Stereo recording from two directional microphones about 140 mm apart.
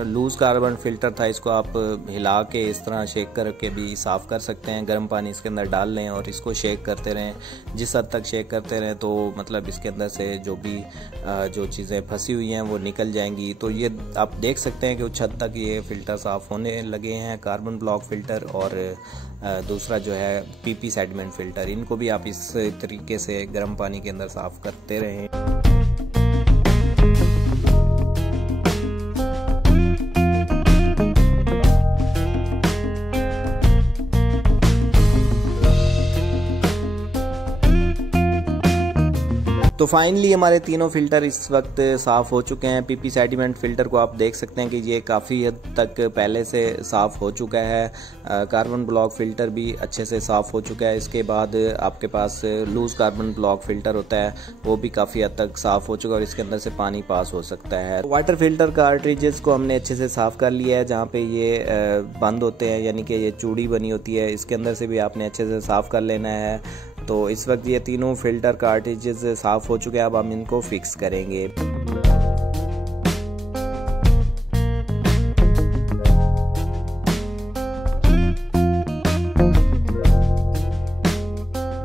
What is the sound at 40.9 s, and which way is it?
Speech, 30° right (ahead or behind).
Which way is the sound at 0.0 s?
30° right (ahead or behind).